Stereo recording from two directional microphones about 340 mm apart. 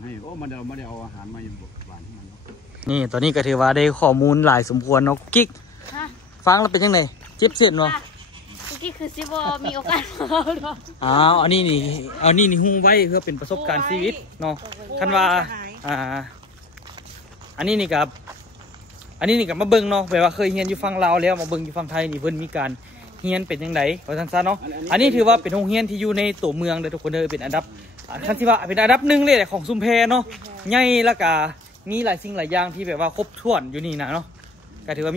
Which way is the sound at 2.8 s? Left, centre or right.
Centre.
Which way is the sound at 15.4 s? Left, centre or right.
Right.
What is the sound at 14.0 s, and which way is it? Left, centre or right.
Speech, centre.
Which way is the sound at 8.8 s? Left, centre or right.
Centre.